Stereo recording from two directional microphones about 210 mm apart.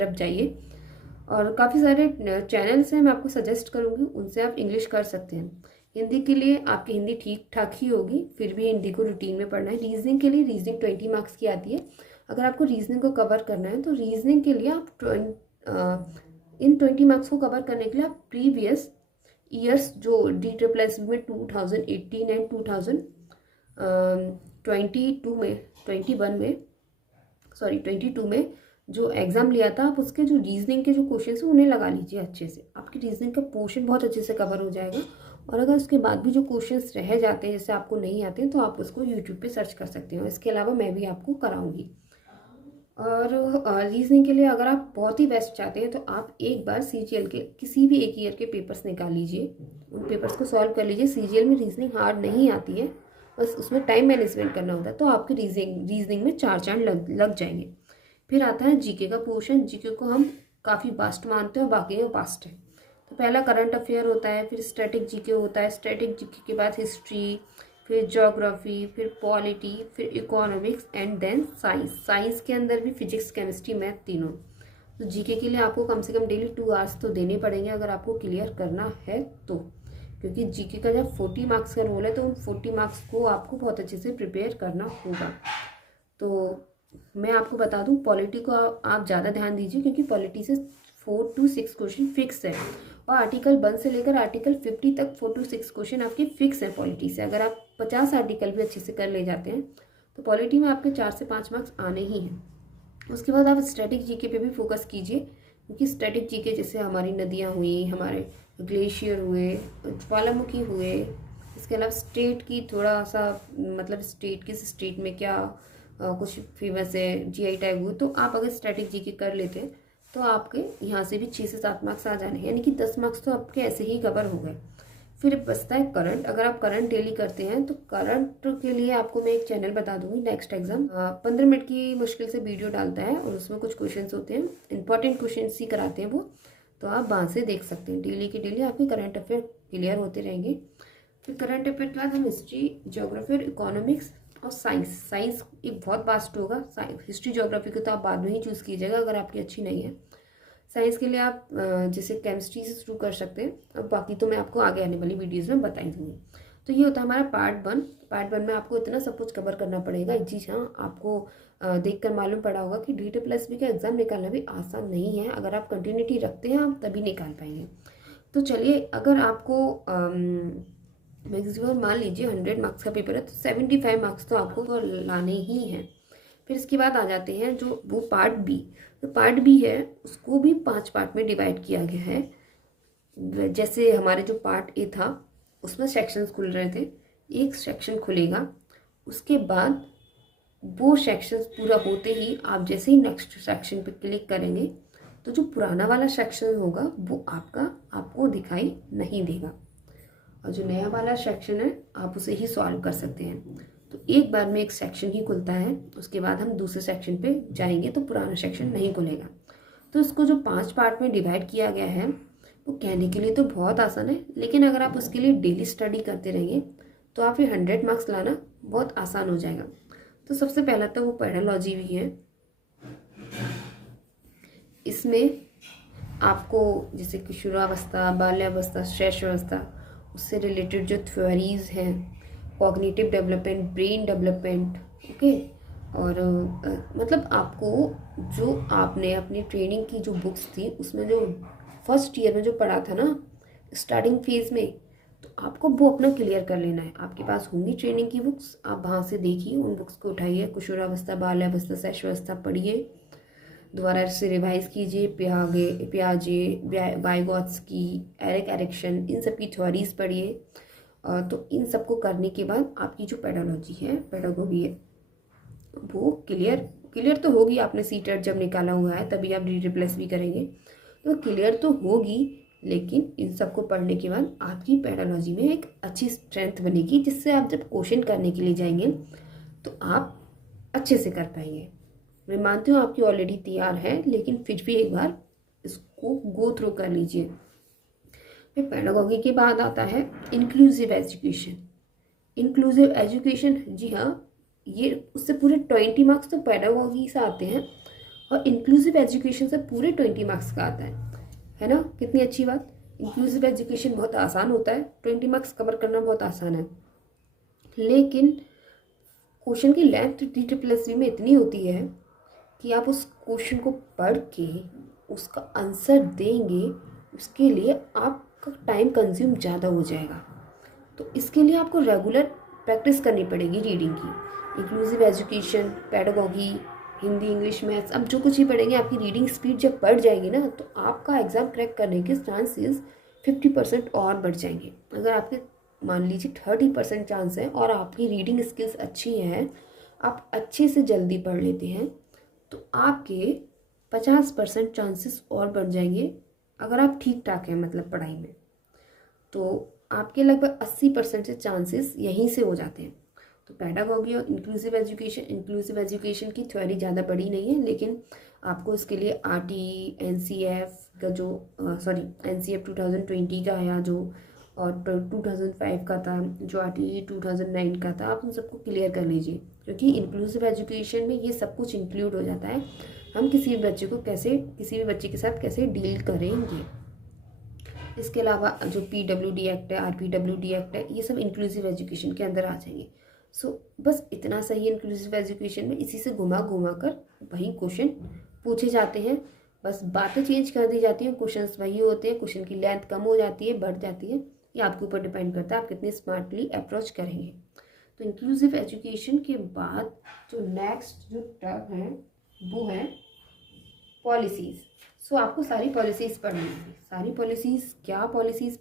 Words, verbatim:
तरफ जाइए। और काफ़ी सारे चैनल्स हैं, मैं आपको सजेस्ट करूँगी, उनसे आप इंग्लिश कर सकते हैं। हिंदी के लिए आपकी हिंदी ठीक ठाक ही होगी, फिर भी हिंदी को रूटीन में पढ़ना है। रीजनिंग के लिए रीजनिंग ट्वेंटी मार्क्स की आती है। अगर आपको रीजनिंग को कवर करना है तो रीजनिंग के लिए आप आ, इन ट्वेंटी मार्क्स को कवर करने के लिए आप प्रीवियस ईयर्स जो डी ट्रिपल एस में two thousand eighteen and two thousand twenty two में ट्वेंटी वन में सॉरी ट्वेंटी टू में जो एग्ज़ाम लिया था, आप उसके जो रीजनिंग के जो क्वेश्चन हैं उन्हें लगा लीजिए अच्छे से। आपकी रीजनिंग का पोर्शन बहुत अच्छे से कवर हो जाएगा। और अगर उसके बाद भी जो क्वेश्चंस रह जाते हैं जैसे आपको नहीं आते हैं तो आप उसको यूट्यूब पे सर्च कर सकते हो। इसके अलावा मैं भी आपको कराऊंगी। और रीजनिंग के लिए अगर आप बहुत ही बेस्ट चाहते हैं तो आप एक बार सीजीएल के किसी भी एक ईयर के पेपर्स निकाल लीजिए, उन पेपर्स को सॉल्व कर लीजिए। सीजीएल में रीजनिंग हार्ड नहीं आती है, बस उसमें टाइम मैनेजमेंट करना होता है, तो आपकी रीजनिंग रीजनिंग में चार चांद लग लग जाएंगे। फिर आता है जीके का पोर्शन। जीके को हम काफ़ी वास्ट मानते हैं, बाकी वास्ट है। तो पहला करंट अफेयर होता है, फिर स्टैटिक जीके होता है। स्टैटिक जीके के बाद हिस्ट्री, फिर ज्योग्राफी, फिर पॉलिटी, फिर economics and then science. Science के अंदर भी फिजिक्स, केमिस्ट्री, मैथ तीनों। तो जीके के लिए आपको कम से कम डेली टू आवर्स तो देने पड़ेंगे अगर आपको क्लियर करना है तो, क्योंकि जीके का जब फोर्टी मार्क्स का रोल है तो उन फोर्टी मार्क्स को आपको बहुत अच्छे से प्रिपेयर करना होगा। तो मैं आपको बता दूं, पॉलिटी को आप ज़्यादा ध्यान दीजिए, क्योंकि पॉलिटी से four to six question fix है। और आर्टिकल वन से लेकर आर्टिकल फिफ्टी तक फोर टू सिक्स क्वेश्चन आपके फिक्स हैं पॉलिटी से। अगर आप पचास आर्टिकल भी अच्छे से कर ले जाते हैं तो पॉलिटी में आपके चार से पाँच मार्क्स आने ही हैं। उसके बाद आप स्टैटिक जीके पे भी फोकस कीजिए, क्योंकि स्टैटिक जीके जैसे हमारी नदियाँ हुई, हमारे ग्लेशियर हुए, ज्वालामुखी हुए, इसके अलावा स्टेट की थोड़ा सा मतलब स्टेट किस स्टेट में क्या आ, कुछ फेमस है, जीआई टैग हुए, तो आप अगर स्टैटिक जीके कर लेते हैं तो आपके यहाँ से भी छः से सात मार्क्स आ जाने, यानी कि दस मार्क्स तो आपके ऐसे ही कवर हो गए। फिर बचता है करंट। अगर आप करंट डेली करते हैं तो करंट के लिए आपको मैं एक चैनल बता दूंगी, नेक्स्ट एग्जाम पंद्रह मिनट की मुश्किल से वीडियो डालता है और उसमें कुछ क्वेश्चंस होते हैं, इंपॉर्टेंट क्वेश्चंस ही कराते हैं वो, तो आप वहाँ से देख सकते हैं। डेली के डेली आपके करंट अफेयर क्लियर होते रहेंगे। फिर करंट अफेयर के बाद हम हिस्ट्री, ज्योग्राफी और इकोनॉमिक्स और साइंस। साइंस एक बहुत वास्ट होगा। हिस्ट्री ज्योग्राफी को तो आप बाद में ही चूज़ कीजिएगा अगर आपकी अच्छी नहीं है। साइंस के लिए आप जैसे केमिस्ट्री से शुरू कर सकते हैं, अब बाकी तो मैं आपको आगे आने वाली वीडियोस में बता दूँगी। तो ये होता है हमारा पार्ट वन। पार्ट वन में आपको इतना सब कुछ कवर करना पड़ेगा। जी हाँ, आपको देखकर मालूम पड़ा होगा कि डी ट्रिपल एस बी का एग्ज़ाम निकालना भी आसान नहीं है। अगर आप कंटिन्यूटी रखते हैं आप तभी निकाल पाएंगे। तो चलिए, अगर आपको मैक्सिमम मान लीजिए हंड्रेड मार्क्स का पेपर है तो सेवेंटी फाइव मार्क्स तो आपको तो लाने ही हैं। फिर इसके बाद आ जाते हैं जो वो पार्ट बी। तो पार्ट बी है उसको भी पांच पार्ट में डिवाइड किया गया है। जैसे हमारे जो पार्ट ए था उसमें सेक्शंस खुल रहे थे, एक सेक्शन खुलेगा, उसके बाद वो सेक्शंस पूरा होते ही आप जैसे ही नेक्स्ट सेक्शन पे क्लिक करेंगे तो जो पुराना वाला सेक्शन होगा वो आपका आपको दिखाई नहीं देगा, और जो नया वाला सेक्शन है आप उसे ही सॉल्व कर सकते हैं। तो एक बार में एक सेक्शन ही खुलता है, उसके बाद हम दूसरे सेक्शन पे जाएंगे तो पुराना सेक्शन नहीं खुलेगा। तो इसको जो पांच पार्ट में डिवाइड किया गया है वो कहने के लिए तो बहुत आसान है, लेकिन अगर आप उसके लिए डेली स्टडी करते रहेंगे तो आप ये हंड्रेड मार्क्स लाना बहुत आसान हो जाएगा। तो सबसे पहला तो वो पैडालॉजी भी है, इसमें आपको जैसे किशोरावस्था, बाल्यावस्था, शैशवावस्था, उससे रिलेटेड जो थ्योरीज हैं, cognitive development, brain development, okay, और आ, मतलब आपको जो आपने अपनी ट्रेनिंग की जो बुक्स थी उसमें जो फर्स्ट ईयर में जो पढ़ा था ना स्टार्टिंग फेज में, तो आपको वो अपना क्लियर कर लेना है। आपके पास होंगी ट्रेनिंग की बुक्स, आप वहाँ से देखिए, उन बुक्स को उठाइए, किशोरावस्था, बाल्यावस्था, शैशवावस्था पढ़िए, दोबारा से रिवाइज कीजिए, पियागे पियाजे वाइगोत्स्की, एरिक एरिक्सन, इन सब की थ्योरीज पढ़िए। तो इन सब को करने के बाद आपकी जो पेडालॉजी है, पेडागोगी है, वो क्लियर क्लियर तो होगी। आपने सीटेट जब निकाला हुआ है तभी आप डी रिप्लेस भी करेंगे, तो क्लियर तो होगी, लेकिन इन सबको पढ़ने के बाद आपकी पेडालॉजी में एक अच्छी स्ट्रेंथ बनेगी, जिससे आप जब क्वेश्चन करने के लिए जाएंगे तो आप अच्छे से कर पाएंगे। मैं मानती हूँ आपकी ऑलरेडी तैयार है, लेकिन फिर भी एक बार इसको गो थ्रू कर लीजिए। फिर पेडागोगी के बाद आता है इंक्लूसिव एजुकेशन। इंक्लूसिव एजुकेशन, जी हाँ, ये उससे पूरे ट्वेंटी मार्क्स तो पेडागोगी से आते हैं, और इंक्लूसिव एजुकेशन से पूरे ट्वेंटी मार्क्स का आता है, है ना। कितनी अच्छी बात। इंक्लूसिव एजुकेशन बहुत आसान होता है, ट्वेंटी मार्क्स कवर करना बहुत आसान है, लेकिन क्वेश्चन की length D triple S V में इतनी होती है कि आप उस क्वेश्चन को पढ़ के उसका आंसर देंगे, उसके लिए आपका टाइम कंज्यूम ज़्यादा हो जाएगा। तो इसके लिए आपको रेगुलर प्रैक्टिस करनी पड़ेगी रीडिंग की। Inclusive education, pedagogy, Hindi, English, maths, अब जो कुछ ही पढ़ेंगे, आपकी रीडिंग स्पीड जब बढ़ जाएगी ना, तो आपका एग्ज़ाम क्रैक करने के चांसेस फिफ्टी परसेंट और बढ़ जाएंगे। अगर आपके मान लीजिए थर्टी परसेंट चांस है और आपकी रीडिंग स्किल्स अच्छी हैं, आप अच्छे से जल्दी पढ़ लेते हैं, तो आपके पचास परसेंट चांसेस और बढ़ जाएंगे अगर आप ठीक ठाक हैं मतलब पढ़ाई में। तो आपके लगभग अस्सी परसेंट से चांसेस यहीं से हो जाते हैं। तो पेडागोगी और इंक्लूसिव एजुकेशन, इंक्लूसिव एजुकेशन की थ्योरी ज़्यादा बड़ी नहीं है, लेकिन आपको इसके लिए R T, N C F का जो sorry N C F two thousand twenty का आया जो, और टू थाउजेंड फाइव का था जो, R T two thousand nine का था, आप उन सबको क्लियर कर लीजिए, क्योंकि इंक्लूसिव एजुकेशन में ये सब कुछ इंक्लूड हो जाता है। हम किसी भी बच्चे को कैसे किसी भी बच्चे के साथ कैसे डील करेंगे। इसके अलावा जो पी डब्ल्यू डी एक्ट है, R P W D act है, ये सब इंक्लूसिव एजुकेशन के अंदर आ जाएंगे। सो so, बस इतना सही है इंक्लूसिव एजुकेशन में। इसी से घुमा घुमा कर वही क्वेश्चन पूछे जाते हैं, बस बातें चेंज कर दी जाती हैं, क्वेश्चंस वही होते हैं, क्वेश्चन की लेंथ कम हो जाती है, बढ़ जाती है, ये आपके ऊपर डिपेंड करता है आप कितने स्मार्टली अप्रोच करेंगे। तो इंक्लूसिव एजुकेशन के बाद जो नेक्स्ट जो टर्म है वो है पॉलिसीज़। सो so, आपको सारी पॉलिसीज़ पढ़नी है। सारी पॉलिसीज़ क्या पॉलिसीज़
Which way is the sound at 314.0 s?
40° right (ahead or behind).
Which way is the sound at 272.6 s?
45° right (ahead or behind).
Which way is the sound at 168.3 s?
50° right (ahead or behind).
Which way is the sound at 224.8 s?
45° right (ahead or behind).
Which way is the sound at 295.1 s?
40° right (ahead or behind).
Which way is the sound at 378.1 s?
50° right (ahead or behind).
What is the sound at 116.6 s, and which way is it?
A woman's voice, 45° right (ahead or behind).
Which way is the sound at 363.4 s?
50° right (ahead or behind).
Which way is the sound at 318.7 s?
40° right (ahead or behind).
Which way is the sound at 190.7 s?
45° right (ahead or behind).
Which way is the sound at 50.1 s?
45° right (ahead or behind).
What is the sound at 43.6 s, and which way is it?
A woman's voice, 45° right (ahead or behind).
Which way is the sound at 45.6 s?
45° right (ahead or behind).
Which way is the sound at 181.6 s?
50° right (ahead or behind).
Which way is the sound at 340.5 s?
40° right (ahead or behind).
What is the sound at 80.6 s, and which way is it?
Speech, 45° right (ahead or behind).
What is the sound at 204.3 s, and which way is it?
A woman's voice, 50° right (ahead or behind).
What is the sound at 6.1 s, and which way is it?
A woman's voice, 45° right (ahead or behind).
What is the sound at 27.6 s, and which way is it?
A woman's voice, 50° right (ahead or behind).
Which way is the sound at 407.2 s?
45° right (ahead or behind).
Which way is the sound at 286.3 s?
45° right (ahead or behind).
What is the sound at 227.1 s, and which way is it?
A woman's voice, 45° right (ahead or behind).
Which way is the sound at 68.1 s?
50° right (ahead or behind).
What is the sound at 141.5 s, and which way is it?
A woman's voice, 45° right (ahead or behind).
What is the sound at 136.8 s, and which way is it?
A woman's voice, 50° right (ahead or behind).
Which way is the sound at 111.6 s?
50° right (ahead or behind).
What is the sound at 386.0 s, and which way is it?
Speech, 40° right (ahead or behind).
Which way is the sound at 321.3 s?
45° right (ahead or behind).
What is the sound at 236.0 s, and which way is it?
A woman's voice, 45° right (ahead or behind).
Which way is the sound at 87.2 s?
50° right (ahead or behind).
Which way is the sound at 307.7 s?
45° right (ahead or behind).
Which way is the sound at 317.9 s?
40° right (ahead or behind).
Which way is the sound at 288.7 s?
45° right (ahead or behind).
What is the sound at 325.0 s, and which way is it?
A woman's voice, 40° right (ahead or behind).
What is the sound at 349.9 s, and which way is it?
Speech, 45° right (ahead or behind).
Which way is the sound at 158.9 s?
45° right (ahead or behind).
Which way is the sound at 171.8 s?
45° right (ahead or behind).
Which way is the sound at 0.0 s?
45° right (ahead or behind).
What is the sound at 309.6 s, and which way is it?
A woman's voice, 45° right (ahead or behind).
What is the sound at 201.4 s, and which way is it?
Speech, 50° right (ahead or behind).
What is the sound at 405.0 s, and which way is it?
A woman's voice, 40° right (ahead or behind).